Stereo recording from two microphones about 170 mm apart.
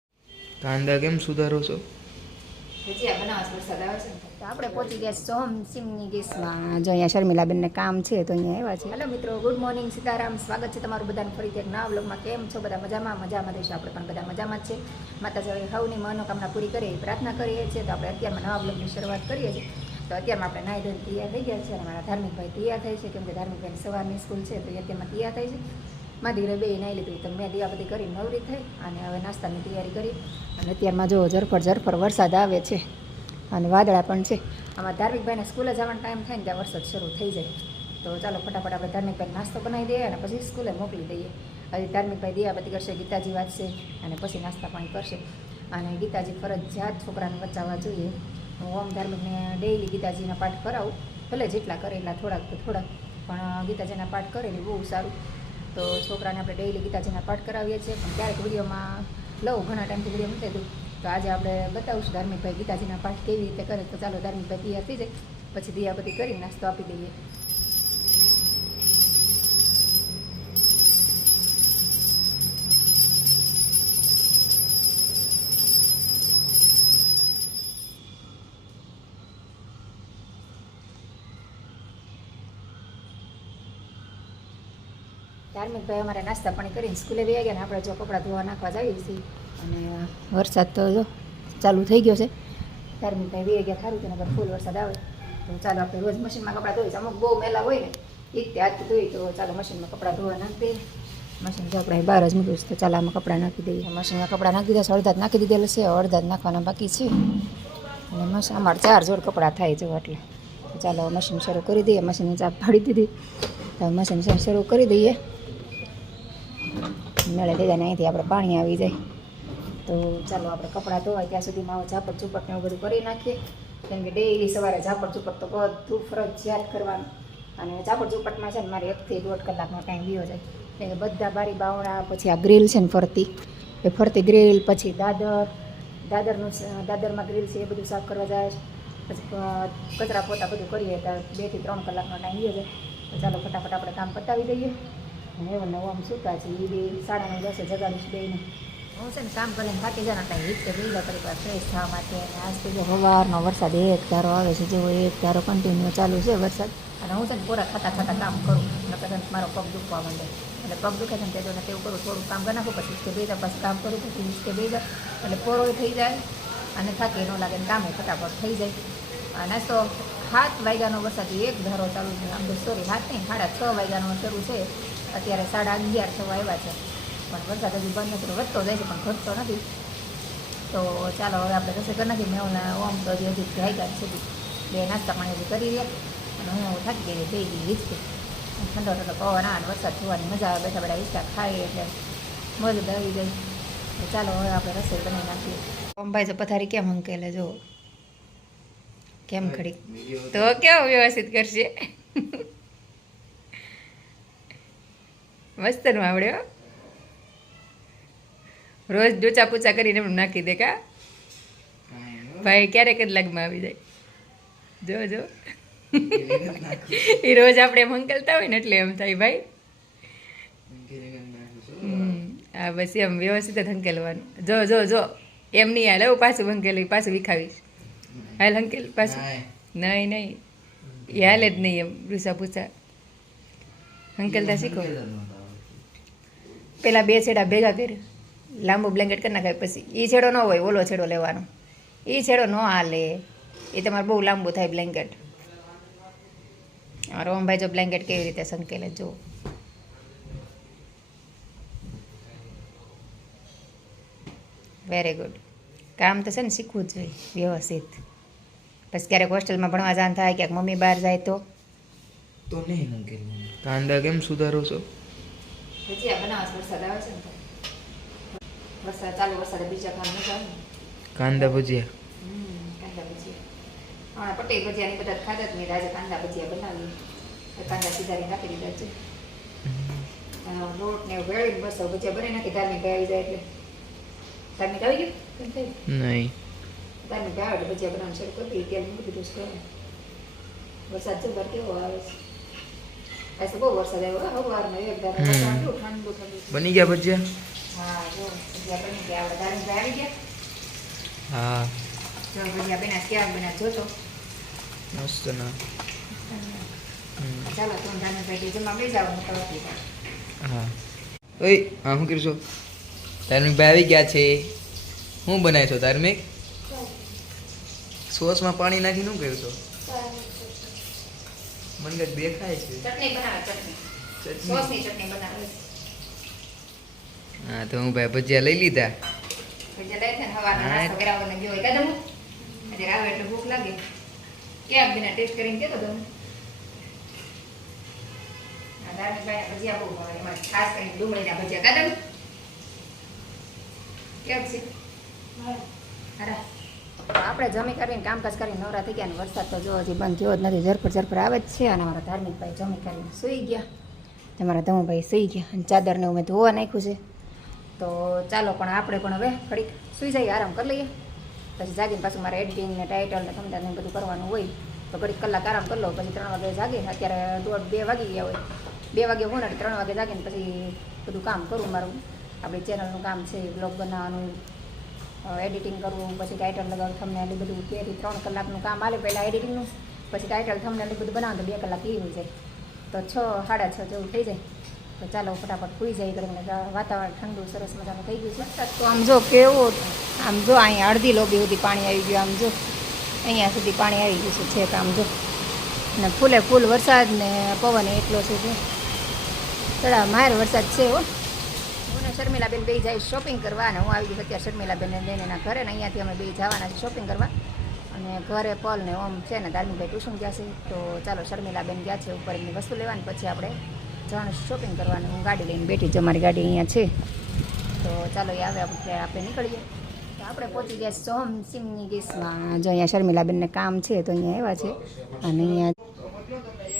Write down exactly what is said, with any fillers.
કાંદા કેમ સુધારો છો? આપણે પહોંચી ગયા સોહમ સિમની ગેસમાં. જો અહીંયા શર્મિલાબેનને કામ છે તો અહીંયા આવ્યા છે. હેલો મિત્રો, ગુડ મોર્નિંગ, સીતારામ. સ્વાગત છે તમારું બધાનું ફરીથી એક નવા વ્લોગમાં. કેમ છો બધા? મજામાં? મજામાં રહીશું. આપણે પણ બધા મજામાં જ છે. માતાજી સૌની મનોકામના પૂરી કરે પ્રાર્થના કરીએ છીએ. તો આપણે અત્યારમાં નવા વ્લોગની શરૂઆત કરીએ છીએ. તો અત્યારમાં આપણે નાહી ધોઈને તૈયાર થઈ ગયા છે. અને મારા ધાર્મિકભાઈ તૈયાર થાય છે, કેમ કે ધાર્મિકભાઈ સવારની સ્કૂલ છે તો એ અત્યારમાં તૈયાર થાય છે. મારા ધીરે બે નાહી લીધું તો મેં દીવાબત્તી કરી નવરી થઈ અને હવે નાસ્તાની તૈયારી કરી. અને અત્યારમાં જો ઝરફર ઝરફર વરસાદ આવે છે અને વાદળા પણ છે. આમાં ધાર્મિકભાઈને સ્કૂલે જવાનો ટાઈમ થાય ને ત્યાં વરસાદ શરૂ થઈ જાય. તો ચાલો ફટાફટ આપણે ધાર્મિકભાઈ નાસ્તો બનાવી દઈએ અને પછી સ્કૂલે મોકલી દઈએ. હજી ધાર્મિકભાઈ દીવાબત્તી કરશે, ગીતાજી વાંચશે અને પછી નાસ્તા પાણી કરશે. અને ગીતાજી ફરજિયાત છોકરાને બચાવવા જોઈએ. હું ઓમ ધાર્મિકને ડેઈલી ગીતાજીના પાઠ કરાવું, ભલે જેટલા કરે એટલા થોડાક તો થોડાક, પણ ગીતાજીના પાઠ કરે ને બહુ સારું. તો છોકરાને આપણે ડેઈલી ગીતાજીના પાઠ કરાવીએ છીએ. પણ ક્યારેક વિડીયોમાં લઉં, ઘણા ટાઈમથી વિડીયો મૂકી દઉં. તો આજે આપણે બતાવીશું ધાર્મિકભાઈ ગીતાજીના પાઠ કેવી રીતે કરે. તો ચાલો ધાર્મિકભાઈ તૈયાર થઈ જાય, પછી દીવાબત્તી કરી નાસ્તો આપી દઈએ. ધાર્મિકભાઈ અમારે નાસ્તા પાણી કરીને સ્કૂલે વહી ગયા ને આપણે જો કપડાં ધોવા નાખવા જઈએ છીએ. અને વરસાદ તો જો ચાલુ થઈ ગયો છે. ધાર્મિકભાઈ વહી ગયા, સારું તેના પર ફૂલ વરસાદ આવે તો ચાલો આપણે રોજ મશીનમાં કપડાં ધોઈએ. અમુક બહુ મેલા હોય ને એ જ હાથ ધોઈ, તો ચાલો મશીનમાં કપડાં ધોવા નાખી દઈએ. મશીન જો આપણે બહાર જ મૂક્યું છે તો ચાલો આમાં કપડાં નાખી દઈએ. મશીનમાં કપડાં નાખી દીધા છે, અડધા જ નાખી દીધેલા છે, અડધા જ નાખવાના બાકી છે. અને મશીન અમારે ચાર જોડ કપડાં થાય છે એટલે ચાલો મશીન શરૂ કરી દઈએ. મશીનની ચાપ પાડી દીધી, તો મશીન શરૂ કરી દઈએ. નળે થઈ જાય ને અહીંથી આપણે પાણી આવી જાય. તો ચાલો આપણે કપડાં ધોવાય ત્યાં સુધીમાં આવો ઝાપટ ચૂપટ ને એવું બધું કરી નાખીએ. કેમ કે ડેઈલી સવારે ઝાપટ ચૂપટ તો બધું ફરજિયાત કરવાનું. અને ઝાપટ ચૂપટમાં છે ને મારે એકથી દોઢ કલાકનો ટાઈમ ગયો જાય. કેમ કે બધા બારી બાવડા, પછી આ ગ્રીલ છે ને ફરતી, એ ફરતી ગ્રીલ, પછી દાદર, દાદરનું દાદરમાં ગ્રીલ છે એ બધું સાફ કરવા જાય. પછી કચરા પોતા બધું કરીએ તો બેથી ત્રણ કલાકનો ટાઈમ ગયો જાય. તો ચાલો ફટાફટ આપણે કામ પતાવી દઈએ. અને એવું નવું આમ સૂતા છે એ બે સાડા નવ દસે જગાડીશ બેને. હું છે ને કામ કરીને થાકી જાય ને ત્યાં હિચકે બીજા કરી ફ્રેશ થવા માટે. અને આજ તો જો સવારનો વરસાદ એક ધારો આવે છે, જેવો એક ધારો કન્ટિન્યુ ચાલુ છે વરસાદ. અને હું છે ને પૂરા ખાતા ખાતા કામ કરું, નકર મારો પગ દુખવા માંડે. એટલે પગ દુખે છે ને તે જોને તેવું કરું, થોડું કામ કરી નાખું, પછી હિચકે બે જાય, પછી કામ કરું, પછી હિચકે બે જાય. એટલે પોરોય થઈ જાય અને થાકી ન લાગે ને કામે ફટાફટ થઈ જાય. અને તો સાત વાગ્યાનો વરસાદ એક ધારો ચાલુ છે. આમ તો સોરી સાત નહીં, સાડા છ વાગ્યાનો શરૂ છે. અત્યારે સાડા અગિયાર છ આવ્યા છે, પણ વરસાદ હજી બંધ નથી, વધતો જાય છે પણ ઘટતો નથી. તો ચાલો હવે આપણે રસોઈ કરી નાખીએ. મેં ઓમ તો હજી હજી ગાયકા સુધી બે નાસ્તા પાણી હજી કરી રહ્યા. અને હું થાકી ગઈ થઈ ગઈ હિચકે. ઠંડો ઠંડો પવન આવે, વરસાદ જોવાની મજા આવે, બેઠા બેઠા હિચકા ખાઈએ એટલે મજા આવી જાય. તો ચાલો હવે આપણે રસોઈ બનાવી નાખીએ. ઓમભાઈ તો પથારી કેમ હંકેલે જો કેમ ખડી, તો કેવું વ્યવસ્થિત કરશે. મસ્ત નું આવડ્યો, રોજ ડોચા પૂચા કરીને એમ નાખી દે. કા ભાઈ ક્યારેક જ લગમાં આવી જાય. જો જો એ રોજ આપણે એમ હંકલતા હોય ને એટલે એમ થાય ભાઈ. હા બસ એમ વ્યવસ્થિત જ હંકેલવાનું. જો જો જો એમ નહીં હાલે, હું પાછું હંકેલું પાછું વિખાવીશ. હાલ હંકેલ પાછું નહીં નહીં એ હાલે જ નહીં એમ રૂસા પૂછા. હંકેલતા શીખો. પેલા બે છેડા ભેગા કર, લાંબુ બ્લેન્કેટ કરી નાખાય, પછી એ છેડો ન હોય ઓલો છેડો લેવાનો, એ છેડો ન હાલે, એ તમારે બહુ લાંબુ થાય બ્લેન્કેટ. રોમભાઈ જો બ્લેન્કેટ કેવી રીતે સંકેલે જો. Very good. કામ તો છે ને શીખવું જ જોઈએ વ્યવસ્થિત. પછી ક્યારેક હોસ્ટેલમાં ભણવા જાન થાય, ક્યાંક મમ્મી બહાર જાય તો તો નહીં અંકેલ. કાંદા કેમ સુધારો છો? ભજીયા બનાવવા, વરસાદ આવે છે ને, વરસાદ ચાલુ, વરસાદ બીજા કામ ન ચાલે. કાંદા ભજીયા, હમ કાંદા ભજીયા. હા, પટેલ ભજીયાની બધા ખાધા જ નહીં, આજે કાંદા ભજીયા બનાવી, કાંદા સીધારી નાખી દીધા છે. લોટ ને વેળીને બસ ભજીયા બની નાખી. ધાર્મિક આવી જાય એટલે. ધાર્મિક આવી ગયું? નહીં. ધાર્મિક આવે એટલે ભજીયા બનાવવાનું શરૂ કરી દઈએ. તેલ મૂકી દીધું છે. વરસાદ જો બાર કેવો આવે છે. ऐसे બહુ વરસાદ આવ્યો સવારમાં એક ધારો ઠંડુ ઠંડુ ઠંડુ. બની ગયા ભજીયા? હા, જો ભજીયા બની ગયા. આપણે ધાર્મિક આવી ગયા. હા, જો ભજીયા બના ક્યાં બના જોતો મસ્ત ના. ચાલો તમે ધાર્મિકભાઈ જમવા બેસી જાવ, હું તરફથી જાઉં. હા. ઓય, હા શું કરશો? ધાર્મિકભાઈ આવી ગયા છે. શું બનાય છો ધાર્મિક? સોસમાં પાણી નાખી શું કર્યું છો? મને કઈ દેખાય છે. ચટણી બનાવે, ચટણી સોસની ચટણી બનાવે. હા, તો હું ભાઈ ભજીયા લઈ લીધા. ભજીયા લઈ ને હવાના નાસ્તો કરાવવાનો ગયો હોય કદમ. આજે આવે એટલે ભૂખ લાગે. કેમ બિના ટેસ્ટ કરીને કેતો તમે? આ ધાર્મિકભાઈ ભજીયા બહુ ભાવે, એમાં ખાસ કરીને ડુંગળીના ભજીયા. કદમ કેમ છે? હા, આપણે જમી કરીને કામકાજ કરીને નવરા થઈ ગયા ને વરસાદ તો જો હજી બંધ થયો જ નથી, ઝરપર ઝરપર આવે જ છે. અને અમારા ધાર્મિકભાઈ જમી કરીને સૂઈ ગયા, તમારા ધમુભાઈ સૂઈ ગયા, અને ચાદરને મેં ધોવા નાખ્યું છે. તો ચાલો પણ આપણે પણ હવે ઘડીક સૂઈ જઈએ, આરામ કરી લઈએ. પછી જાગીને પાછું મારે એડિટિંગ ને ટાઇટલ ને કમદાર ને બધું કરવાનું હોય, તો ઘડીક કલાક આરામ કરી લો. પછી ત્રણ વાગે જાગીને, અત્યારે દોઢ બે વાગી ગયા હોય, બે વાગે હોય ને ત્રણ વાગે જાગીને પછી બધું કામ કરું. મારું આપણી ચેનલનું કામ છે, બ્લોગ બનાવવાનું, એડિટિંગ કરવું, પછી ટાઇટલ લગાવવું, થંબનેલ એ બધું. બે થી ત્રણ કલાકનું કામ આવે પહેલાં એડિટિંગનું, પછી ટાઇટલ થંબનેલ બધું બનાવવાનું તો બે કલાક એ હોય જાય. તો છ સાડા છ જેવું થઈ જાય. તો ચાલો ફટાફટ સૂઈ જાય કરીને. વાતાવરણ ઠંડુ સરસ મજાનું થઈ ગયું છે. તો આમ જો કેવું, આમ જો અહીંયા અડધી લોબી સુધી પાણી આવી ગયું. આમ જો અહીંયા સુધી પાણી આવી ગયું છે છેક. આમ જો ને ફૂલે ફૂલ વરસાદ ને પવન એટલો છે જો તળા માર વરસાદ છે હો. શર્મિલાબેન બે જાય શોપિંગ કરવા, અને હું આવી ગઈ અત્યારે શર્મિલાબેનને લઈને એના ઘરે. ને અહીંયાથી અમે બે જવાના છે શોપિંગ કરવા. અને ઘરે પલ ને ઓમ છે ને ધાર્મિકભાઈ ટ્યુશન ગયા છે. તો ચાલો શર્મિલાબેન ગયા છે ઉપર એમની વસ્તુ લેવાની, પછી આપણે જવાનું શોપિંગ કરવાનું. હું ગાડી લઈને બેઠી છું, અમારી ગાડી અહીંયા છે. તો ચાલો એ આવે આપણે આપણે નીકળીએ. તો આપણે પહોંચી ગયા સોહમ સિંહની ગેસમાં. જો અહીંયા શર્મિલાબેનને કામ છે તો અહીંયા આવ્યા છે. અને અહીંયા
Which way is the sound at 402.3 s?
10° left (ahead or behind).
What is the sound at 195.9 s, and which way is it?
A woman's voice, centre (ahead or behind).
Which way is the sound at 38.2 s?
10° left (ahead or behind).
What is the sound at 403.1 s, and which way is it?
Speech, 10° left (ahead or behind).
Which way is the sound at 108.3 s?
20° right (ahead or behind).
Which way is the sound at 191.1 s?
10° left (ahead or behind).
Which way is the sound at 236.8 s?
10° left (ahead or behind).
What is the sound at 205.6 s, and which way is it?
A woman's voice, 10° left (ahead or behind).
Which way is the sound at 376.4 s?
10° left (ahead or behind).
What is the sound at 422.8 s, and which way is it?
A woman's voice, 15° right (ahead or behind).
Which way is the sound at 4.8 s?
10° left (ahead or behind).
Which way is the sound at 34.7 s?
15° left (ahead or behind).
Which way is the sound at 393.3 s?
Centre (ahead or behind).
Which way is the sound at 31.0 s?
35° right (ahead or behind).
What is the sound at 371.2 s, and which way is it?
A woman's voice, 10° left (ahead or behind).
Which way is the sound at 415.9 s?
10° right (ahead or behind).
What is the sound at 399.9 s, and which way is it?
Speech, 5° right (ahead or behind).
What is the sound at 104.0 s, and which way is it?
Speech, 25° right (ahead or behind).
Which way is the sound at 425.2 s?
Centre (ahead or behind).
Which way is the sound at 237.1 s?
10° left (ahead or behind).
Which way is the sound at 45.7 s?
5° left (ahead or behind).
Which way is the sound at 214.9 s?
10° left (ahead or behind).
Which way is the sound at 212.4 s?
10° left (ahead or behind).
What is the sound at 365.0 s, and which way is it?
A woman's voice, 10° left (ahead or behind).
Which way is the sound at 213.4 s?
10° left (ahead or behind).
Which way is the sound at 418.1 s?
10° left (ahead or behind).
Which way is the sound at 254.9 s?
5° left (ahead or behind).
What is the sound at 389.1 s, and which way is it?
Speech, 5° left (ahead or behind).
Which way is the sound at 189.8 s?
15° left (ahead or behind).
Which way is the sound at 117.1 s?
5° right (ahead or behind).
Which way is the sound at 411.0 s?
10° left (ahead or behind).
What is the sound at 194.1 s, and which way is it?
A woman's voice, 10° left (ahead or behind).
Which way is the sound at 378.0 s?
15° left (ahead or behind).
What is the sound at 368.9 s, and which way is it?
A woman's voice, 5° left (ahead or behind).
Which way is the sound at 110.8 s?
20° right (ahead or behind).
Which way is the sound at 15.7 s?
10° left (ahead or behind).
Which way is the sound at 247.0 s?
5° left (ahead or behind).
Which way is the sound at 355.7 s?
5° right (ahead or behind).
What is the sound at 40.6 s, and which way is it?
A woman's voice, 5° left (ahead or behind).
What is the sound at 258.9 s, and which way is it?
A woman's voice, 10° left (ahead or behind).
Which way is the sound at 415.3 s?
10° left (ahead or behind).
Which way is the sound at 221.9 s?
10° left (ahead or behind).